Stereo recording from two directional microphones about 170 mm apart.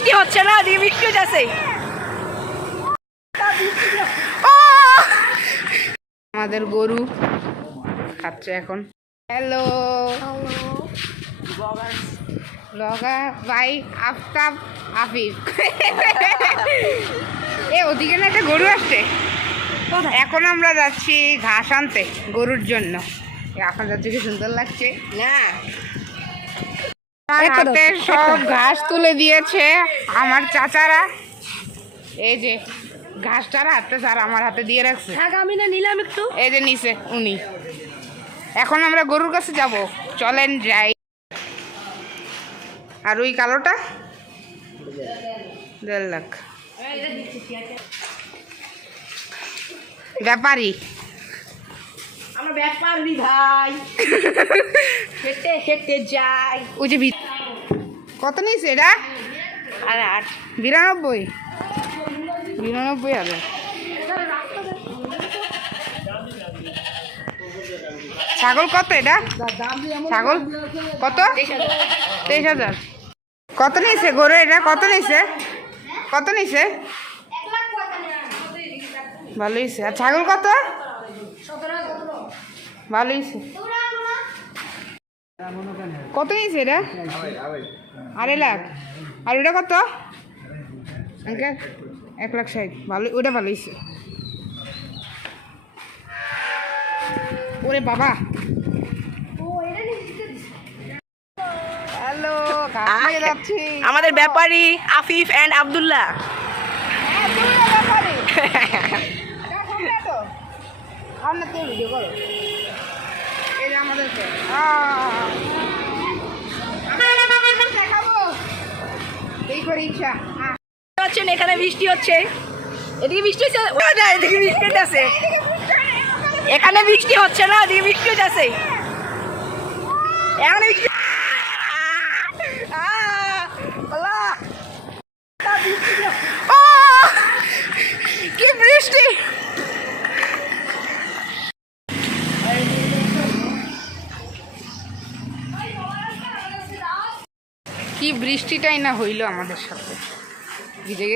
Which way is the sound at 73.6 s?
20° left (ahead or behind).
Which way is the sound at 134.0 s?
15° left (ahead or behind).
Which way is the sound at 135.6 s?
10° right (ahead or behind).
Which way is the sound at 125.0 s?
50° right (ahead or behind).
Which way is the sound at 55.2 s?
80° left.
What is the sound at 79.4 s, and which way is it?
Speech, centre (ahead or behind).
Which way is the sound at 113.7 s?
35° right (ahead or behind).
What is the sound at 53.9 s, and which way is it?
Speech, 10° left (ahead or behind).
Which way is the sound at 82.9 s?
10° left (ahead or behind).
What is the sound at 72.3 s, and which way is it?
A woman's voice, 10° left (ahead or behind).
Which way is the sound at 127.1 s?
Centre (ahead or behind).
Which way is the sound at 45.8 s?
Centre (ahead or behind).